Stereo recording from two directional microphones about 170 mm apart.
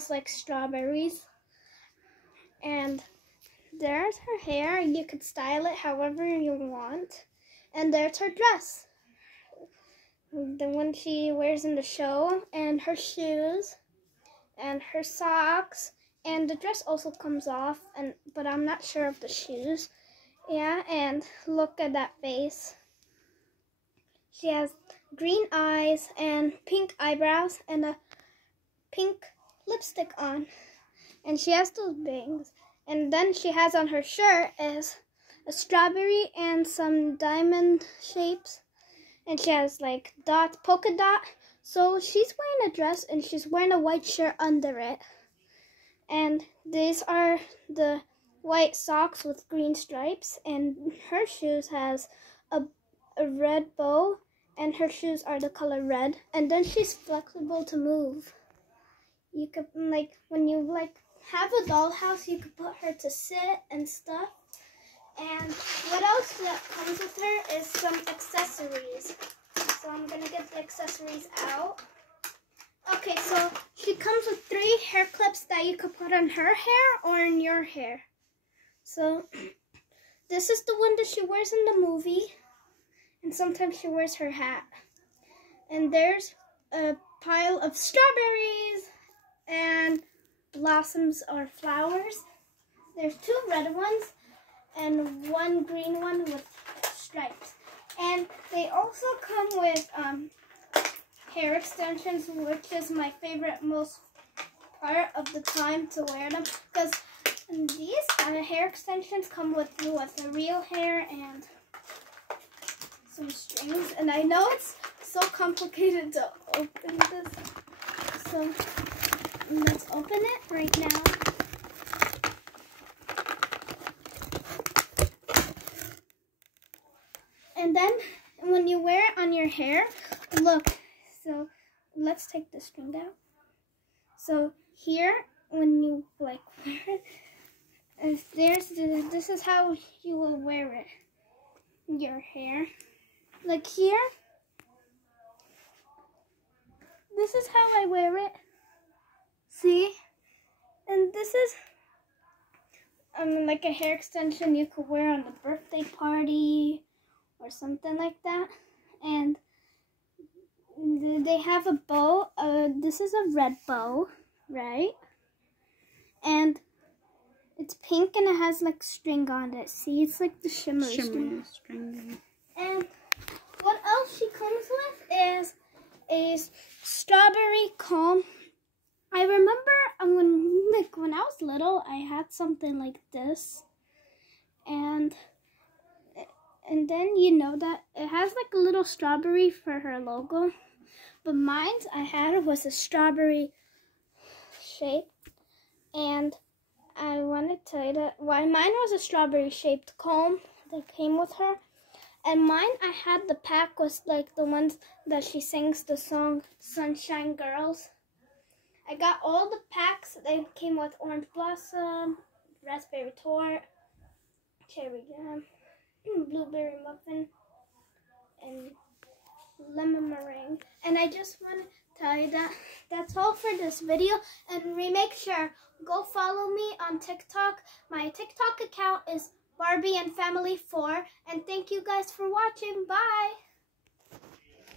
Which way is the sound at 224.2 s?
25° left (ahead or behind).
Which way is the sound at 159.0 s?
25° left (ahead or behind).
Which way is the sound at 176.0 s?
75° left (ahead or behind).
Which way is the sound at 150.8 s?
15° left (ahead or behind).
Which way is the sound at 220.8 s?
65° left (ahead or behind).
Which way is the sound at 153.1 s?
40° left (ahead or behind).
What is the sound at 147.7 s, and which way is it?
Child singing, 25° left (ahead or behind).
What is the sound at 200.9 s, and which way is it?
A child's voice, 30° left (ahead or behind).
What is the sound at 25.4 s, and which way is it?
A child's voice, 10° left (ahead or behind).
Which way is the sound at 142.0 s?
60° left (ahead or behind).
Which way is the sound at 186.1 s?
40° left (ahead or behind).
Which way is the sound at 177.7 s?
20° left (ahead or behind).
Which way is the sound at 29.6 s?
15° left (ahead or behind).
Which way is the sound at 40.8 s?
45° left (ahead or behind).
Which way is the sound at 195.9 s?
25° left (ahead or behind).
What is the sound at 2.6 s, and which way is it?
A child's voice, 60° left (ahead or behind).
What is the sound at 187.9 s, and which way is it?
Speech, 10° left (ahead or behind).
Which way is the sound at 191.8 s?
35° left (ahead or behind).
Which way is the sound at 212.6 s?
40° left (ahead or behind).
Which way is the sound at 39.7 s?
40° left (ahead or behind).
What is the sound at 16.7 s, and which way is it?
A child's voice, 10° left (ahead or behind).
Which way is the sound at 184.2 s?
30° left (ahead or behind).